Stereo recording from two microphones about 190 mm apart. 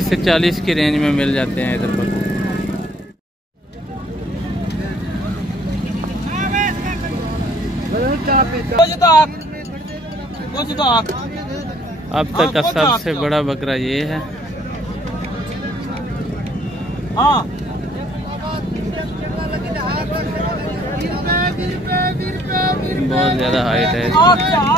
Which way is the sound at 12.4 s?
Centre (ahead or behind).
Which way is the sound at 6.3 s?
40° right (ahead or behind).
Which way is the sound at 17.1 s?
20° left (ahead or behind).